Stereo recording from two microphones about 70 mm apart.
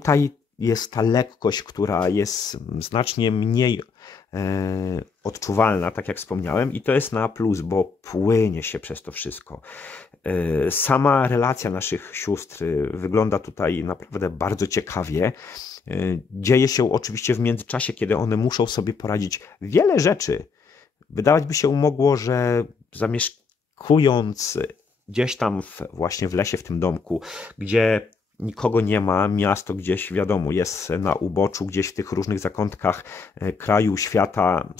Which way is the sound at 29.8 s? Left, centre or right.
Left.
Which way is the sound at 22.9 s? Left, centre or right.
Left.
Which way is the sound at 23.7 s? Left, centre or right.
Left.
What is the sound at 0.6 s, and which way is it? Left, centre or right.
Speech, left.